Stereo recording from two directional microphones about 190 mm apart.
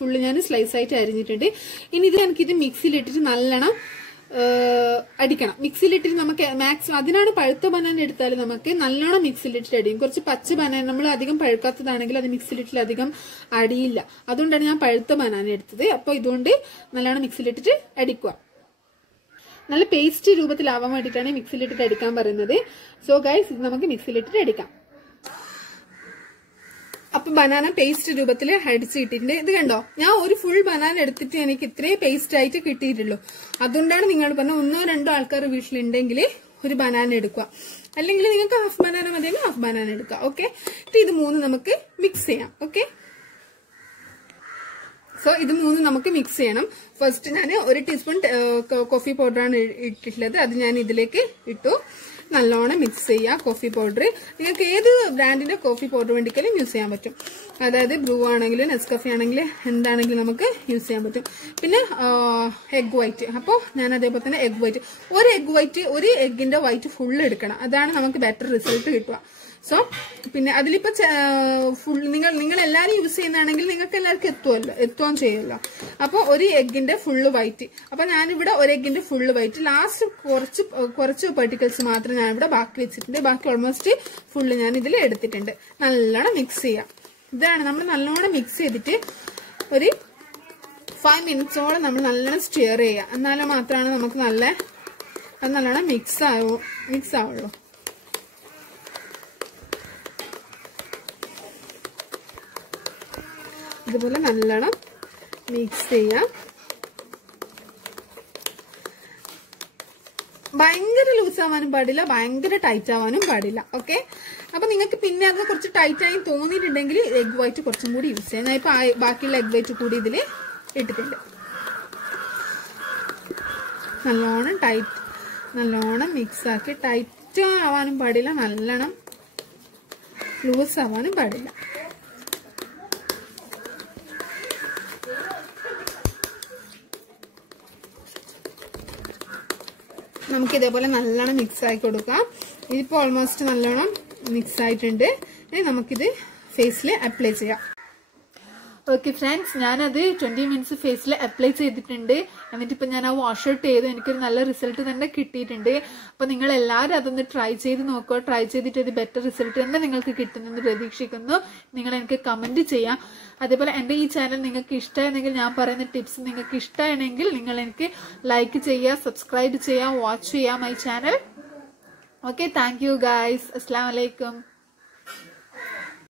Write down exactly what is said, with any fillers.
Full ഞാൻ slice ആയിട്ട് അരിഞ്ഞിട്ടുണ്ട്. ഇനി ഇത് എനിക്കിത് മിക്സിയിലിട്ടിട്ട് നല്ലോണം അടിക്കണം. മിക്സിയിലിട്ടിട്ട് നമുക്ക് മാക്സിമം അതിനാണ് പഴുത്ത ബനാന എടുത്താൽ നമുക്ക് നല്ലോണം മിക്സിയിലിട്ടിട്ട് അടിയും. കുറച്ച് പച്ച ബനാന നമ്മൾ അധികം പഴുക്കാത്തതാണെങ്കിൽ അത് മിക്സിയിലിട്ടിട്ട് അധികം അടിയില്ല. അതുകൊണ്ടാണ് ഞാൻ പഴുത്ത ബനാന എടുത്തത്. അപ്പൊ ഇതുകൊണ്ട് നല്ലോണം മിക്സിയിലിട്ടിട്ട് അടിക്കുക. നല്ല പേസ്റ്റ് രൂപത്തിലാവാൻ വേണ്ടിയിട്ടാണ് മിക്സിയിലിട്ടിട്ട് അടിക്കാൻ പറയുന്നത്. സോ ഗൈസ് ഇത് നമുക്ക് മിക്സിയിലിട്ടിട്ട് അടിക്കാം. അപ്പൊ ബനാന പേസ്റ്റ് രൂപത്തിൽ അടിച്ച് കിട്ടിയിട്ടുണ്ട്. ഇത് കണ്ടോ, ഞാൻ ഒരു ഫുൾ ബനാന എടുത്തിട്ട് എനിക്ക് ഇത്രയും പേസ്റ്റ് ആയിട്ട് കിട്ടിയിട്ടുള്ളൂ. അതുകൊണ്ടാണ് നിങ്ങൾ പറഞ്ഞ ഒന്നോ രണ്ടോ ആൾക്കാർ വീട്ടിലുണ്ടെങ്കിൽ ഒരു ബനാന എടുക്കുക, അല്ലെങ്കിൽ നിങ്ങൾക്ക് ഹാഫ് ബനാന മതിയെങ്കിൽ ഹാഫ് ബനാന എടുക്കുക. ഓക്കെ, ഇത് മൂന്ന് നമുക്ക് മിക്സ് ചെയ്യാം. ഓക്കെ, സോ ഇത് മൂന്ന് നമുക്ക് മിക്സ് ചെയ്യണം. ഫസ്റ്റ് ഞാൻ ഒരു ടീസ്പൂൺ കോഫി പൗഡറാണ് ഇട്ടിട്ടുള്ളത്. അത് ഞാൻ ഇതിലേക്ക് ഇട്ടു. നല്ലോണം മിക്സ് ചെയ്യുക കോഫി പൗഡർ. നിങ്ങൾക്ക് ഏത് ബ്രാൻഡിന്റെ കോഫി പൗഡർ വേണ്ടിക്കലും യൂസ് ചെയ്യാൻ പറ്റും. അതായത് ബ്രൂ ആണെങ്കിലും നെസ്കഫെ ആണെങ്കിലും എന്താണെങ്കിലും നമുക്ക് യൂസ് ചെയ്യാൻ പറ്റും. പിന്നെ എഗ് വൈറ്റ്, അപ്പോൾ ഞാൻ അതേപോലെ തന്നെ എഗ് വൈറ്റ് ഒരു എഗ് വൈറ്റ് ഒരു എഗിന്റെ വൈറ്റ് ഫുൾ എടുക്കണം. അതാണ് നമുക്ക് ബെറ്റർ റിസൾട്ട് കിട്ടുക. സോ പിന്നെ അതിലിപ്പോ ഫുൾ നിങ്ങൾ നിങ്ങൾ എല്ലാവരും യൂസ് ചെയ്യുന്നതാണെങ്കിൽ നിങ്ങൾക്ക് എല്ലാവർക്കും എത്തുമല്ലോ എത്തുകയും ചെയ്യുമല്ലോ. അപ്പൊ ഒരു എഗിന്റെ ഫുള്ള് വൈറ്റ്. അപ്പൊ ഞാനിവിടെ ഒരു എഗിന്റെ ഫുള്ള് വൈറ്റ്, ലാസ്റ്റ് കുറച്ച് കുറച്ച് പാർട്ടിക്കിൾസ് മാത്രം ഞാനിവിടെ ബാക്കി വെച്ചിട്ടുണ്ട്. ബാക്കി ഓൾമോസ്റ്റ് ഫുള്ള് ഞാൻ ഇതിൽ എടുത്തിട്ടുണ്ട്. നല്ലോണം മിക്സ് ചെയ്യാം. ഇതാണ് നമ്മൾ നല്ലോണം മിക്സ് ചെയ്തിട്ട് ഒരു ഫൈവ് മിനിറ്റ്സോളം നമ്മൾ നല്ലോണം സ്റ്റിയർ ചെയ്യുക. എന്നാലും മാത്രമാണ് നമുക്ക് നല്ല അത് നല്ലോണം മിക്സ് ആവും മിക്സ് ആവുള്ളൂ. ഇതുപോലെ നല്ലോണം മിക്സ് ചെയ്യാം. ഭയങ്കര ലൂസ് ആവാനും പാടില്ല, ഭയങ്കര ടൈറ്റ് ആവാനും പാടില്ല. ഓക്കെ, അപ്പൊ നിങ്ങൾക്ക് പിന്നെ അത് കുറച്ച് ടൈറ്റ് ആയി തോന്നിയിട്ടുണ്ടെങ്കിൽ എഗ് വൈറ്റ് കുറച്ചും കൂടി യൂസ് ചെയ്യാം. ഞാൻ ഇപ്പൊ ബാക്കിയുള്ള എഗ് വൈറ്റ് കൂടി ഇതിൽ ഇട്ടിട്ടുണ്ട്. നല്ലോണം ടൈറ്റ് നല്ലോണം മിക്സ് ആക്കി. ടൈറ്റ് ആവാനും പാടില്ല, നല്ലോണം ലൂസ് ആവാനും പാടില്ല. നമുക്ക് ഇതേപോലെ നല്ലോണം മിക്സ് ആക്കി കൊടുക്കാം. ഇതിപ്പോ ഓൾമോസ്റ്റ് നല്ലോണം മിക്സ് ആയിട്ടുണ്ട്. ഇനി നമുക്കിത് ഫേസിൽ അപ്ലൈ ചെയ്യാം. ഓക്കെ ഫ്രണ്ട്സ്, ഞാനത് ട്വന്റി മിനിറ്റ്സ് ഫേസിൽ അപ്ലൈ ചെയ്തിട്ടുണ്ട്. എന്നിട്ടിപ്പോൾ ഞാൻ ആ വാഷ് ഔട്ട് ചെയ്ത് എനിക്കൊരു നല്ല റിസൾട്ട് തന്നെ കിട്ടിയിട്ടുണ്ട്. അപ്പോൾ നിങ്ങൾ എല്ലാവരും അതൊന്ന് ട്രൈ ചെയ്ത് നോക്കുക. ട്രൈ ചെയ്തിട്ട് ഇത് ബെറ്റർ റിസൾട്ട് തന്നെ നിങ്ങൾക്ക് കിട്ടുമെന്ന് പ്രതീക്ഷിക്കുന്നു. നിങ്ങൾ എനിക്ക് കമന്റ് ചെയ്യാം. അതേപോലെ എൻ്റെ ഈ ചാനൽ നിങ്ങൾക്ക് ഇഷ്ടമായിരുന്നെങ്കിൽ, ഞാൻ പറയുന്ന ടിപ്സ് നിങ്ങൾക്ക് ഇഷ്ടമാണെങ്കിൽ നിങ്ങൾ എനിക്ക് ലൈക്ക് ചെയ്യുക, സബ്സ്ക്രൈബ് ചെയ്യുക, വാച്ച് ചെയ്യുക my channel. Okay, thank you guys. അസ്സലാമു അലൈക്കും.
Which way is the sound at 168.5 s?
5° left (ahead or behind).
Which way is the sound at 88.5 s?
50° left (ahead or behind).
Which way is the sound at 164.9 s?
5° left (ahead or behind).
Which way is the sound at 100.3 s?
20° left (ahead or behind).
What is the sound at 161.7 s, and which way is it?
Speech, 30° left (ahead or behind).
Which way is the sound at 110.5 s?
45° left (ahead or behind).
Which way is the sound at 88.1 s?
45° left (ahead or behind).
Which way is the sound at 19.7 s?
25° left (ahead or behind).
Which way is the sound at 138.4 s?
20° left (ahead or behind).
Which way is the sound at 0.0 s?
45° left (ahead or behind).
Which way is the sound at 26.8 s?
40° left (ahead or behind).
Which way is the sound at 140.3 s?
40° left (ahead or behind).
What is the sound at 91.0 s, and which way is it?
A woman's voice, 45° left (ahead or behind).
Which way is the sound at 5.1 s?
45° left (ahead or behind).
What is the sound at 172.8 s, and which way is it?
A woman's voice, 5° left (ahead or behind).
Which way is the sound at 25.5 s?
45° left (ahead or behind).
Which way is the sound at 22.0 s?
30° left (ahead or behind).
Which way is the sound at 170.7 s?
30° left (ahead or behind).